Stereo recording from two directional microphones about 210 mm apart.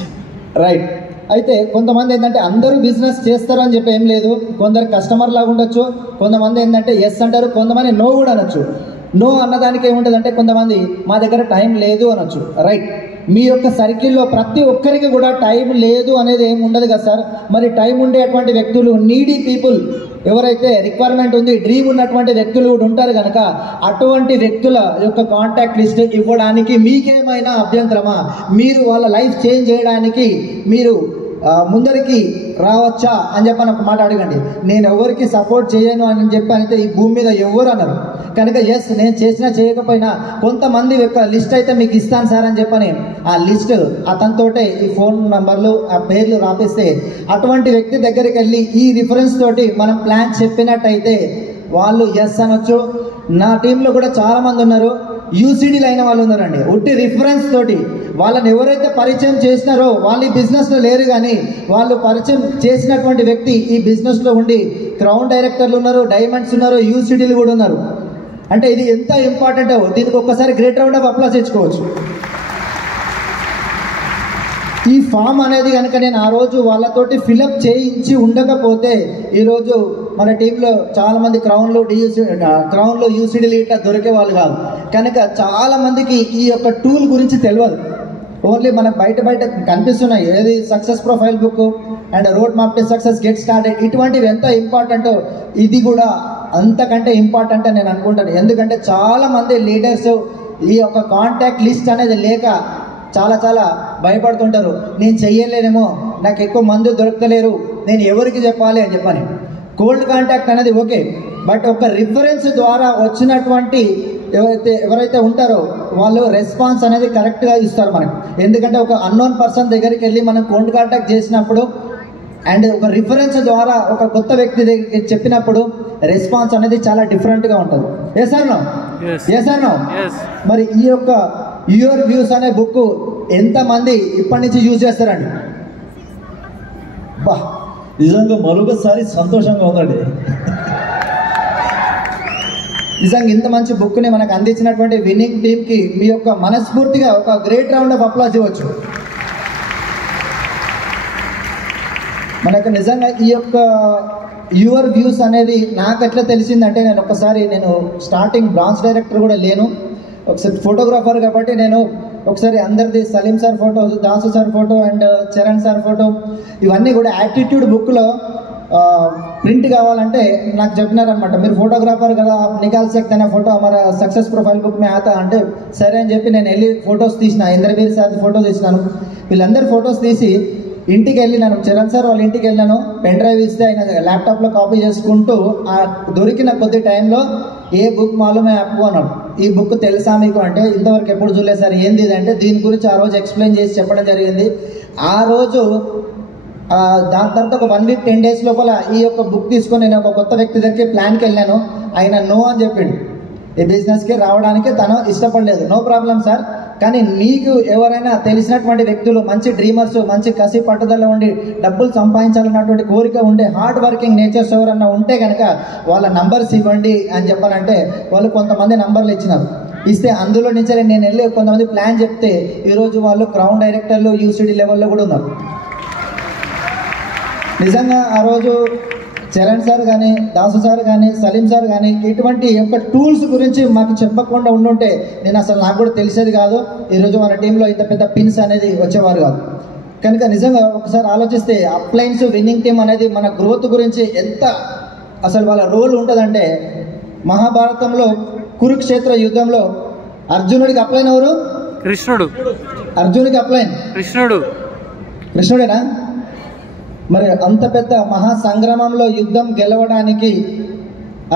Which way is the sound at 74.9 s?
55° right (ahead or behind).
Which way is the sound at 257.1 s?
55° right (ahead or behind).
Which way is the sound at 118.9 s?
55° right (ahead or behind).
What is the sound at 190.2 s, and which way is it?
A man's voice, 55° right (ahead or behind).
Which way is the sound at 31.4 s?
50° right (ahead or behind).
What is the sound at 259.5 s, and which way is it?
A man's voice, 50° right (ahead or behind).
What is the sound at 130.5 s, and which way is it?
A man's voice, 55° right (ahead or behind).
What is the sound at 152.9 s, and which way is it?
A man's voice, 50° right (ahead or behind).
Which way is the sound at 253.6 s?
10° right (ahead or behind).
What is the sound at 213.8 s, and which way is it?
Speech, 55° right (ahead or behind).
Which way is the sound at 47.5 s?
55° right (ahead or behind).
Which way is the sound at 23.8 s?
50° right (ahead or behind).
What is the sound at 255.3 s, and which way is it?
A man's voice, 50° right (ahead or behind).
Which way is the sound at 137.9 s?
55° right (ahead or behind).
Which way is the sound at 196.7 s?
55° right (ahead or behind).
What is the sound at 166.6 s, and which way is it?
A woman's voice, 50° right (ahead or behind).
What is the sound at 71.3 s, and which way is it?
Speech, 55° right (ahead or behind).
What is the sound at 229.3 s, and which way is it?
A woman's voice, 55° right (ahead or behind).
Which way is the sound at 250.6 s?
20° right (ahead or behind).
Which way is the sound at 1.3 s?
55° right (ahead or behind).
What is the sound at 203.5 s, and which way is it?
A man's voice, 55° right (ahead or behind).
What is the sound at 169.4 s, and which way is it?
A woman's voice, 50° right (ahead or behind).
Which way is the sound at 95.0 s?
55° right (ahead or behind).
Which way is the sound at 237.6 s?
55° right (ahead or behind).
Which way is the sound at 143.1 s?
50° right (ahead or behind).